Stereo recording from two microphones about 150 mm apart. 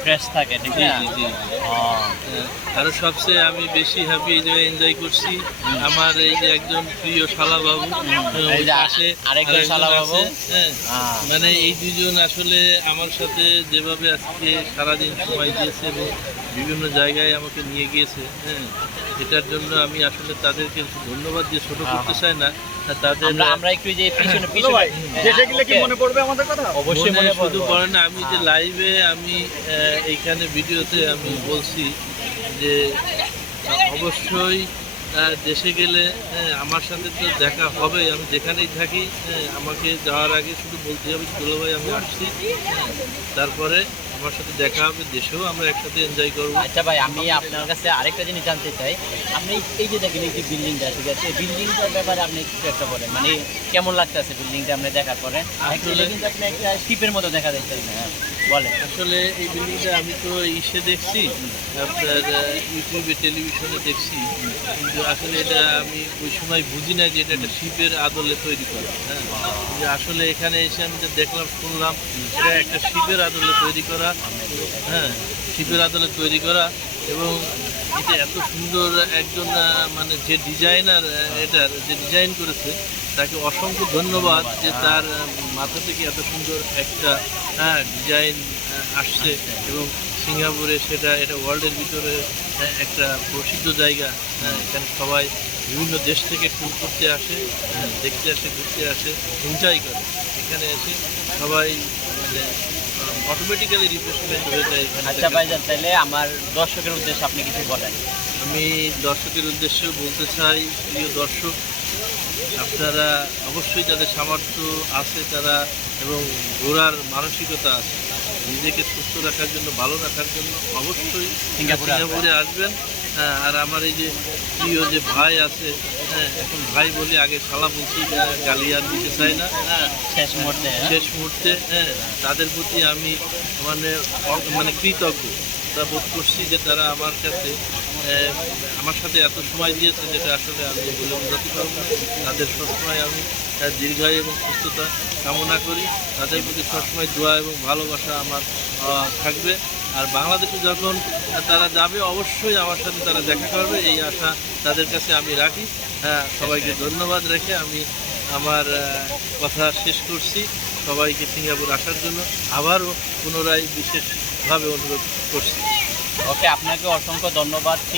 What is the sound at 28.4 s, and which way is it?
Speech, 25° right (ahead or behind).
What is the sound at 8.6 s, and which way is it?
Speech, 30° right (ahead or behind).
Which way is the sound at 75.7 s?
25° right (ahead or behind).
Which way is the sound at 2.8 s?
25° right (ahead or behind).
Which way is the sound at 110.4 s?
15° right (ahead or behind).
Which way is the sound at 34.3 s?
25° right (ahead or behind).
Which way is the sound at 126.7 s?
20° right (ahead or behind).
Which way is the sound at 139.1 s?
20° right (ahead or behind).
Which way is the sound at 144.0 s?
20° right (ahead or behind).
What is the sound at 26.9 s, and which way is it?
Speech, 10° left (ahead or behind).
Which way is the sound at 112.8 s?
20° right (ahead or behind).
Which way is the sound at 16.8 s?
20° right (ahead or behind).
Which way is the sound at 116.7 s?
20° right (ahead or behind).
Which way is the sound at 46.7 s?
10° left (ahead or behind).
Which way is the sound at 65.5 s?
25° right (ahead or behind).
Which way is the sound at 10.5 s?
90° right.